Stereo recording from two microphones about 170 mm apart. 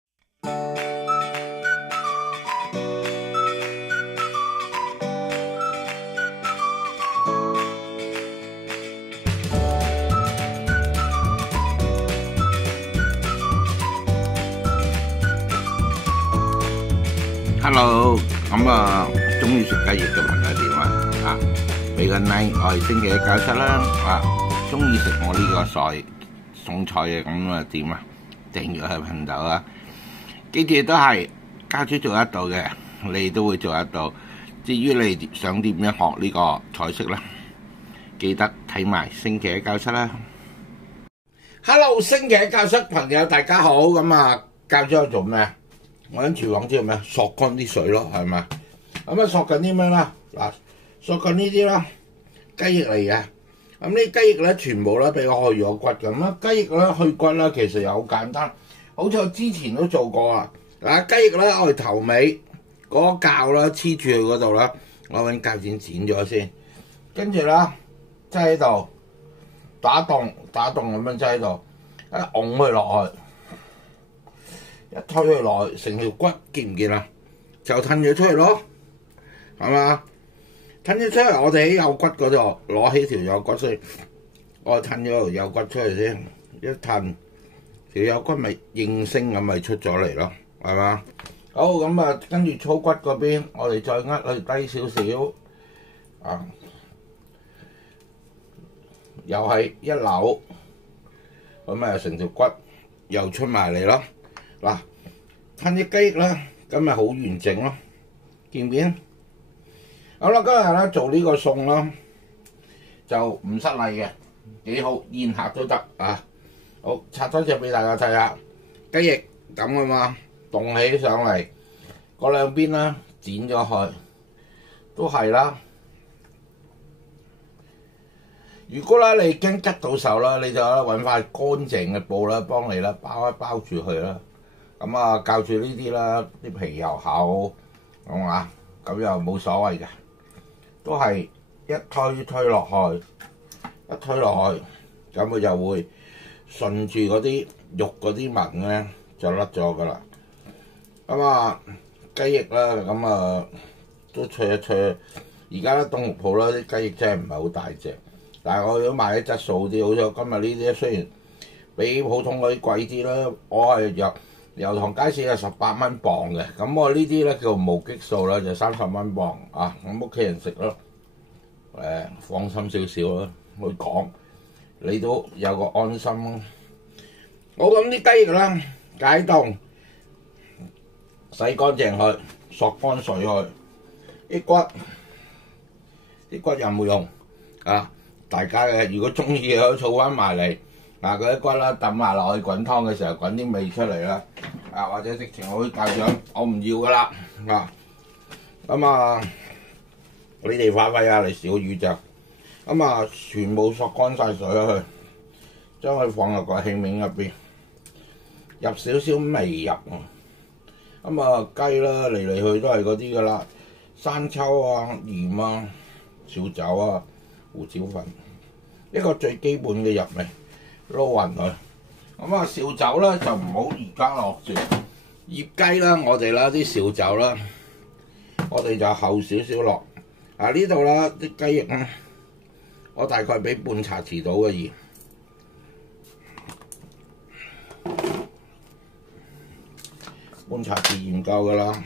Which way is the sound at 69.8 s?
25° left (ahead or behind).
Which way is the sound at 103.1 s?
60° left (ahead or behind).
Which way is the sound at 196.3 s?
45° left (ahead or behind).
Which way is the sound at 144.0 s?
35° left (ahead or behind).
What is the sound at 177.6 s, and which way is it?
Speech, 45° left (ahead or behind).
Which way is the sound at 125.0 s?
25° left (ahead or behind).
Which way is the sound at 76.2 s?
65° left (ahead or behind).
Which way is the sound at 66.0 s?
55° left (ahead or behind).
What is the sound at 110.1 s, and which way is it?
Speech, 35° left (ahead or behind).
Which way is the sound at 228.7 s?
45° left (ahead or behind).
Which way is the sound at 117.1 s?
30° left (ahead or behind).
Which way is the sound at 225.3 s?
50° left (ahead or behind).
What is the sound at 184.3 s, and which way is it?
Speech, 40° left (ahead or behind).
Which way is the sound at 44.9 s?
40° left (ahead or behind).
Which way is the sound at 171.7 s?
30° left (ahead or behind).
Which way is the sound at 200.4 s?
45° left (ahead or behind).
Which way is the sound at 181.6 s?
35° left (ahead or behind).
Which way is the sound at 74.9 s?
20° left (ahead or behind).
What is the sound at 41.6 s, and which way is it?
Speech, 65° left (ahead or behind).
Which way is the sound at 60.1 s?
50° left (ahead or behind).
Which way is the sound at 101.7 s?
35° left (ahead or behind).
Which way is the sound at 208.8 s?
35° left (ahead or behind).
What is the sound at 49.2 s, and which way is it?
Speech, 40° left (ahead or behind).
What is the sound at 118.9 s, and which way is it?
Speech, 60° left (ahead or behind).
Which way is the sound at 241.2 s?
55° left (ahead or behind).